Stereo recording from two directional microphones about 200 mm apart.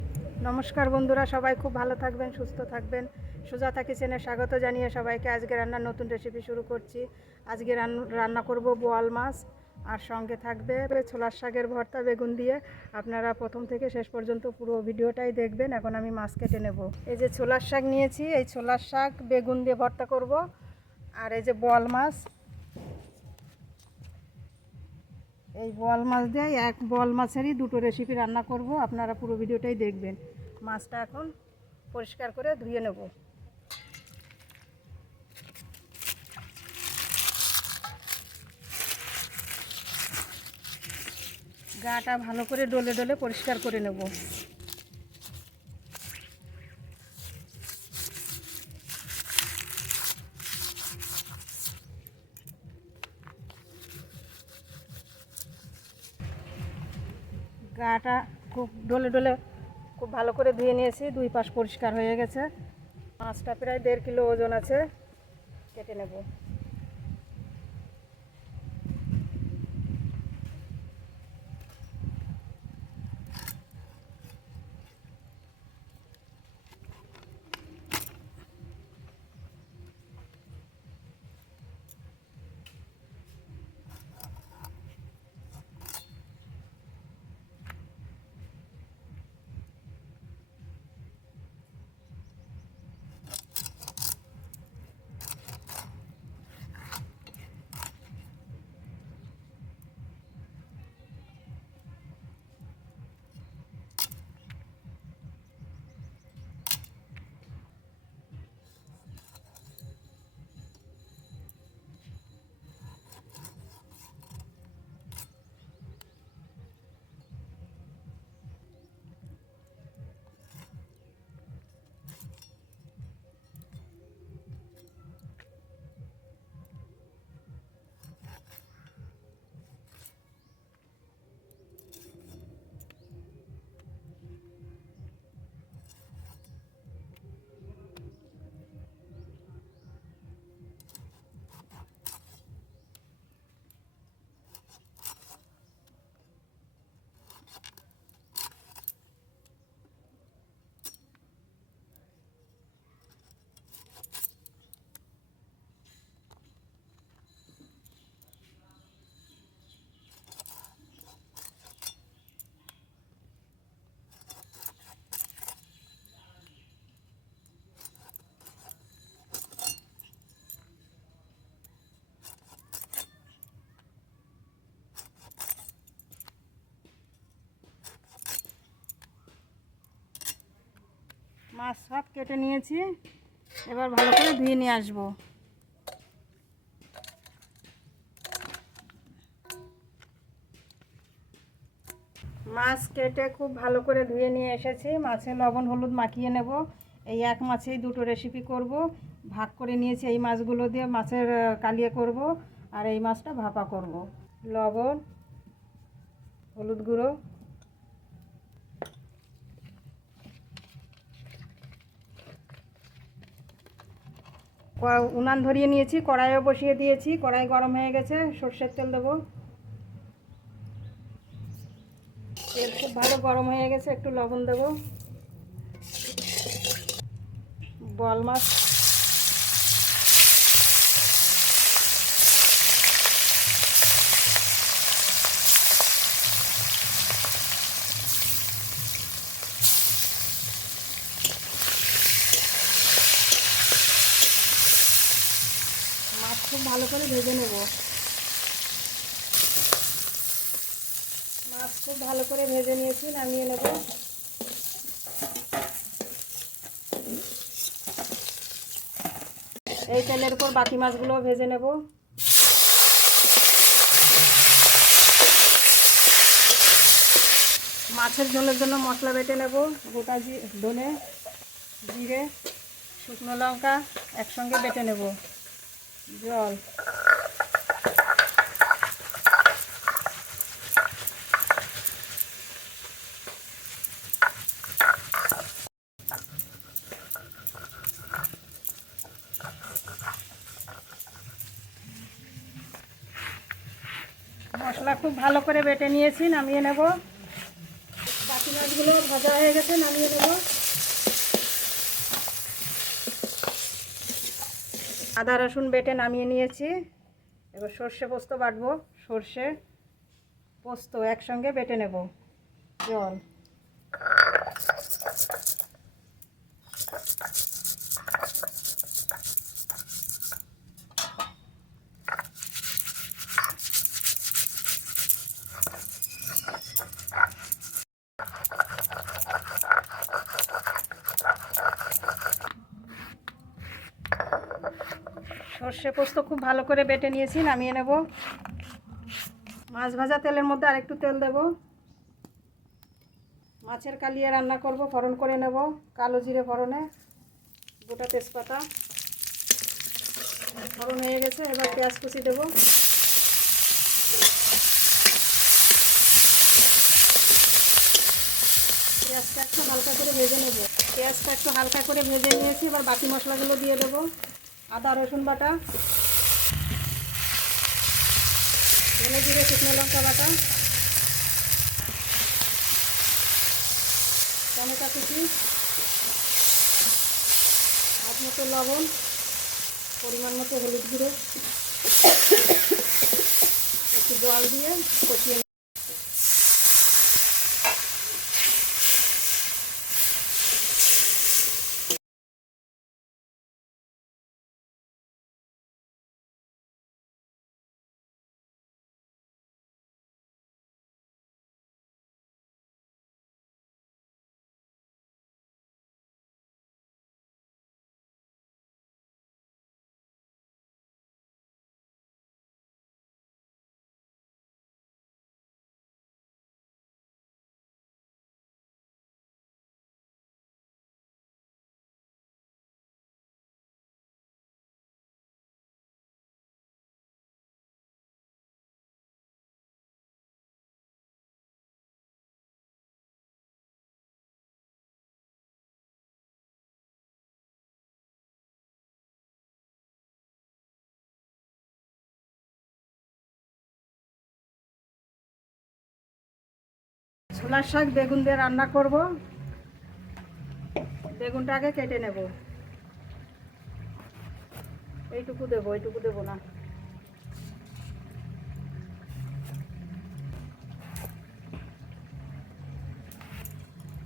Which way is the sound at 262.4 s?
15° left (ahead or behind).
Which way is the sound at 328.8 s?
Centre (ahead or behind).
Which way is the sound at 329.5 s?
10° left (ahead or behind).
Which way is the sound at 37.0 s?
30° left (ahead or behind).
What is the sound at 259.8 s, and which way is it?
Speech, 30° right (ahead or behind).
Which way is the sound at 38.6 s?
10° right (ahead or behind).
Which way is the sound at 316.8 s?
15° left (ahead or behind).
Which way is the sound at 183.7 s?
Centre (ahead or behind).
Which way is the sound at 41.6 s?
10° left (ahead or behind).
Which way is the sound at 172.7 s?
Centre (ahead or behind).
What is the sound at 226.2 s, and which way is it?
Stir, 15° left (ahead or behind).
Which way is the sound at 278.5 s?
Centre (ahead or behind).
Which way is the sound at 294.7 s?
Centre (ahead or behind).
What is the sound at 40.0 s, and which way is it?
Tearing, 15° left (ahead or behind).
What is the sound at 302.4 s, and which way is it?
Sizzle, 5° left (ahead or behind).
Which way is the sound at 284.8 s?
5° left (ahead or behind).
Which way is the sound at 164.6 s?
10° left (ahead or behind).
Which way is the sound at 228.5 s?
15° left (ahead or behind).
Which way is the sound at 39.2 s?
15° left (ahead or behind).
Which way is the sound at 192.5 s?
5° left (ahead or behind).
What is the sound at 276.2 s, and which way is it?
Speech, 10° right (ahead or behind).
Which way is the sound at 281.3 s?
Centre (ahead or behind).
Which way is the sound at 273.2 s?
Centre (ahead or behind).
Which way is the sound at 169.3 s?
30° right (ahead or behind).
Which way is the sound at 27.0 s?
5° left (ahead or behind).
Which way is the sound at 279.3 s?
Centre (ahead or behind).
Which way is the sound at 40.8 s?
5° left (ahead or behind).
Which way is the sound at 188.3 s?
15° left (ahead or behind).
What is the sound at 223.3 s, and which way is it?
Speech, 30° right (ahead or behind).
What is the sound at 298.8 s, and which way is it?
Sizzle, 40° right (ahead or behind).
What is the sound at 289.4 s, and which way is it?
Dog, 5° left (ahead or behind).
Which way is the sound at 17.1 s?
10° left (ahead or behind).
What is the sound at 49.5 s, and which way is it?
Crumpling, 5° left (ahead or behind).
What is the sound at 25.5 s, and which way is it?
Speech, 15° left (ahead or behind).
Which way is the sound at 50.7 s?
25° left (ahead or behind).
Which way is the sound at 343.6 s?
30° right (ahead or behind).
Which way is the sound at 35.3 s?
55° left (ahead or behind).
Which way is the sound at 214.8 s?
5° left (ahead or behind).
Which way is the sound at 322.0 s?
5° left (ahead or behind).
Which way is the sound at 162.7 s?
5° left (ahead or behind).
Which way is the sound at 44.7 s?
20° left (ahead or behind).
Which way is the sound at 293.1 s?
10° left (ahead or behind).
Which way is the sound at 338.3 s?
Centre (ahead or behind).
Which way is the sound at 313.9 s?
15° left (ahead or behind).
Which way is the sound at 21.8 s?
20° left (ahead or behind).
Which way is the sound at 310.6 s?
5° right (ahead or behind).